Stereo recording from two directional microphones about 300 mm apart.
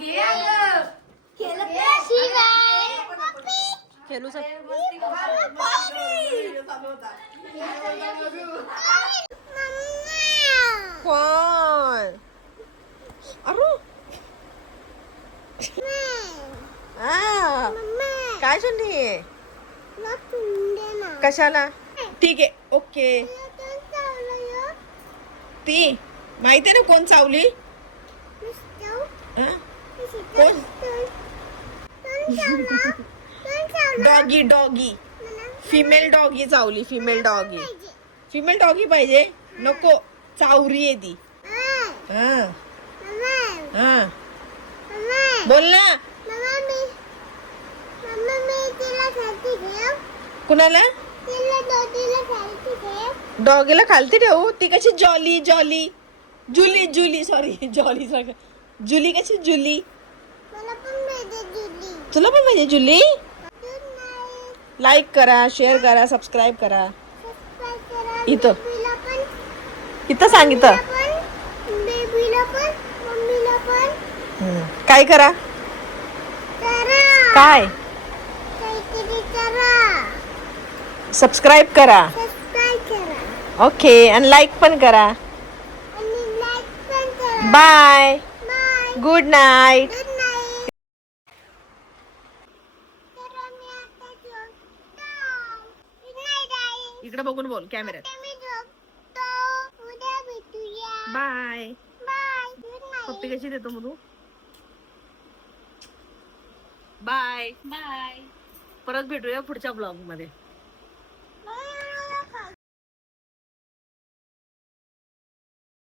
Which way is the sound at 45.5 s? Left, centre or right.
Centre.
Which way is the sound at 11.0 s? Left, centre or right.
Centre.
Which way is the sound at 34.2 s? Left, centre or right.
Right.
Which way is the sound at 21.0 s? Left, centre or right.
Centre.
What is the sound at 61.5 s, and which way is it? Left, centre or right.
Babbling, centre.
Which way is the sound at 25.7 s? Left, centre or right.
Right.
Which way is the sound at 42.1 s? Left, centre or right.
Right.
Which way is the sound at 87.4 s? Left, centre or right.
Centre.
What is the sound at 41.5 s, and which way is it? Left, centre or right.
Babbling, centre.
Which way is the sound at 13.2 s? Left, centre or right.
Centre.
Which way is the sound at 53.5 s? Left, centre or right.
Centre.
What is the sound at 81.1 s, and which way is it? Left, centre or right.
A woman's voice, centre.